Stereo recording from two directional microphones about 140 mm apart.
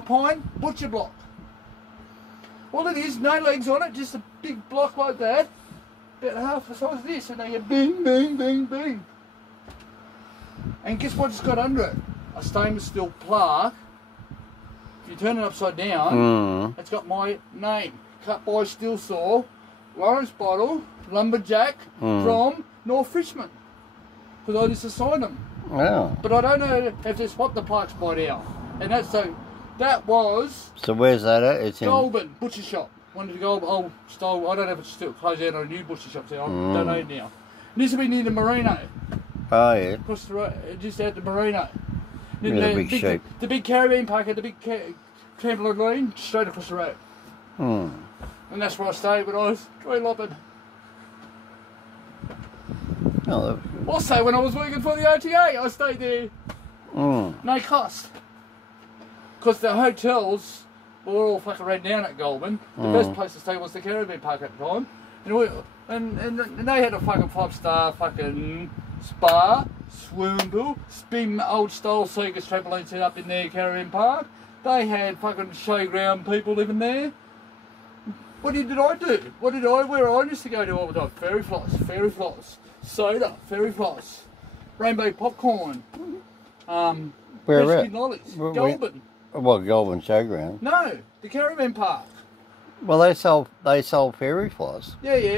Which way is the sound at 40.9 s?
45° right (ahead or behind).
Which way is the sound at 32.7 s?
35° right (ahead or behind).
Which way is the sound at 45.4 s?
40° right (ahead or behind).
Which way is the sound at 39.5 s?
Centre (ahead or behind).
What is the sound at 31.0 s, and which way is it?
Speech, centre (ahead or behind).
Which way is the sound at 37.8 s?
35° right (ahead or behind).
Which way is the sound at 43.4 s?
35° right (ahead or behind).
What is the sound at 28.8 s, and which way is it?
Speech, 35° right (ahead or behind).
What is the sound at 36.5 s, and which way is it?
Speech, 30° left (ahead or behind).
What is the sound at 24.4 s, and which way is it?
Speech, 25° right (ahead or behind).